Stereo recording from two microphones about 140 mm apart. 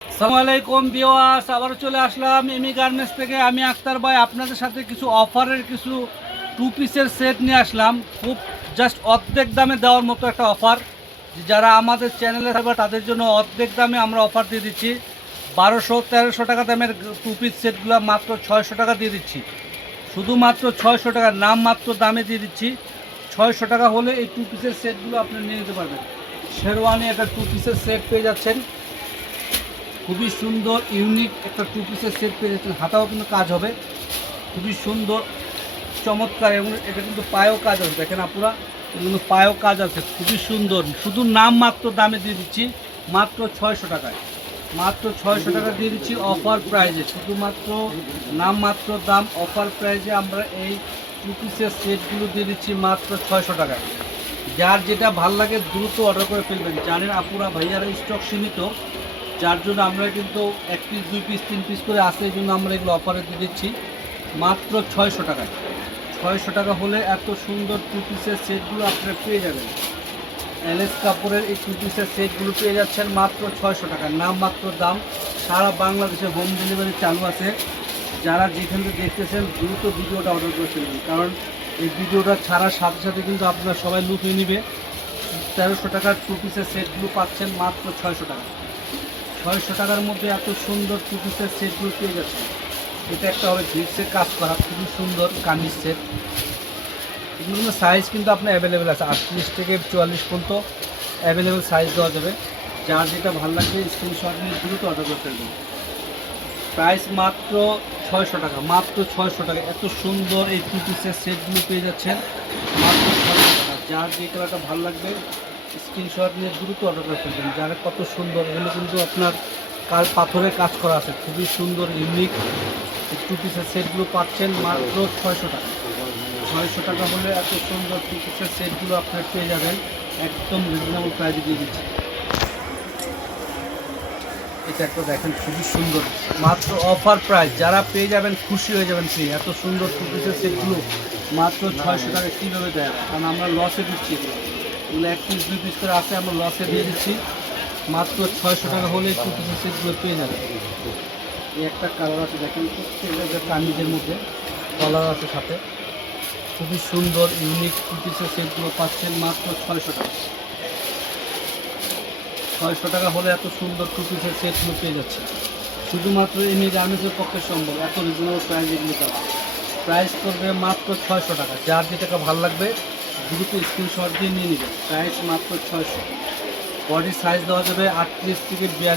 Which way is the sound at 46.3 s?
25° right (ahead or behind).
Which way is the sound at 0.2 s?
10° right (ahead or behind).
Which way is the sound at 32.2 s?
30° right (ahead or behind).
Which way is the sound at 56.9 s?
25° right (ahead or behind).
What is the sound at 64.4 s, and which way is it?
Speech, 35° right (ahead or behind).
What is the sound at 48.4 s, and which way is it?
Speech, 20° right (ahead or behind).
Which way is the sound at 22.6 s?
10° right (ahead or behind).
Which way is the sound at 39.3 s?
10° right (ahead or behind).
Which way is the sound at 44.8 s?
15° right (ahead or behind).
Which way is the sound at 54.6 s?
25° right (ahead or behind).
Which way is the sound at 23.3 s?
25° right (ahead or behind).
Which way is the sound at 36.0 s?
15° right (ahead or behind).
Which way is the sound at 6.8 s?
5° right (ahead or behind).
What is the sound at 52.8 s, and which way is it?
Speech, 25° right (ahead or behind).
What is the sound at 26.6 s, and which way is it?
Speech, 20° right (ahead or behind).